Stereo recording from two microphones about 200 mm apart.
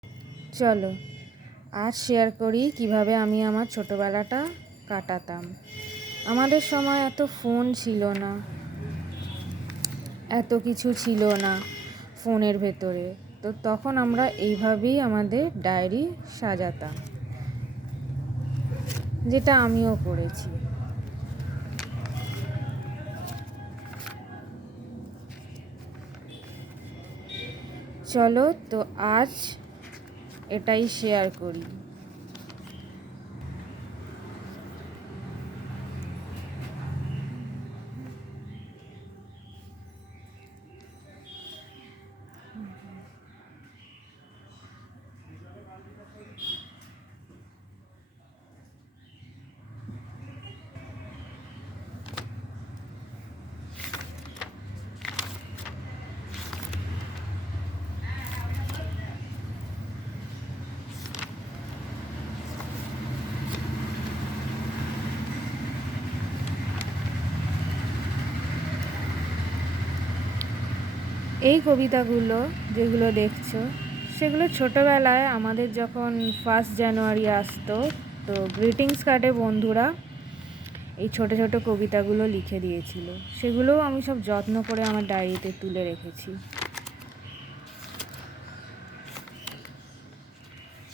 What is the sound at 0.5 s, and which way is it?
A woman's voice, 20° right (ahead or behind).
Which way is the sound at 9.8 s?
20° right (ahead or behind).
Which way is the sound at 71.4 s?
15° right (ahead or behind).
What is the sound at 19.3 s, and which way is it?
A woman's voice, 20° right (ahead or behind).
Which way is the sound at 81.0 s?
15° right (ahead or behind).